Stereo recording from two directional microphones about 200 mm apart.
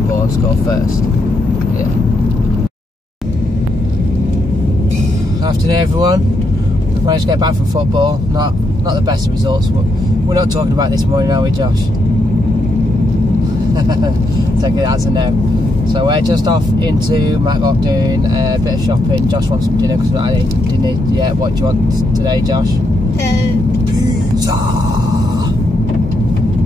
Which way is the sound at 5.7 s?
20° right (ahead or behind).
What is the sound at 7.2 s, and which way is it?
Speech, 20° right (ahead or behind).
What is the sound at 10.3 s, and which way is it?
Speech, 20° right (ahead or behind).